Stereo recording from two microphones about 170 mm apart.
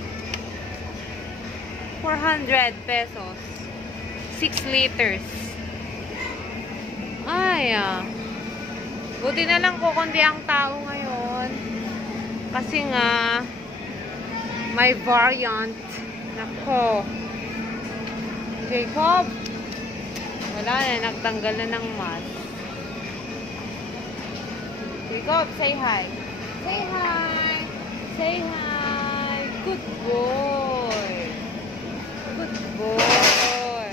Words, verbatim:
four hundred pesos. six liters. Ay, ah. Buti na lang ko kundi ang tao ngayon. Kasi nga, may variant. Nako. Jacob. Wala na, nagtanggal na ng mask. Jacob, say hi. Say hi. Say hi. Good boy. Good boy.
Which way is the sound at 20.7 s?
5° left (ahead or behind).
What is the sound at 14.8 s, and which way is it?
Speech, 15° right (ahead or behind).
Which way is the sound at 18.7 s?
10° right (ahead or behind).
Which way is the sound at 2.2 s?
15° left (ahead or behind).